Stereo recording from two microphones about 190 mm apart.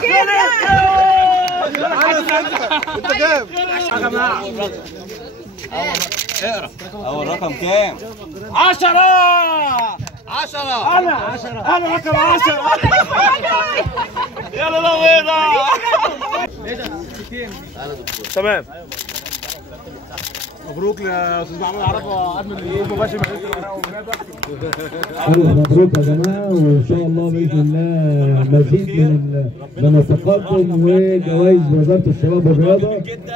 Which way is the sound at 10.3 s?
10° left (ahead or behind).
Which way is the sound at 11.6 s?
25° left (ahead or behind).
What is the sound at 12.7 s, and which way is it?
Speech, 5° right (ahead or behind).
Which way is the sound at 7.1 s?
25° left (ahead or behind).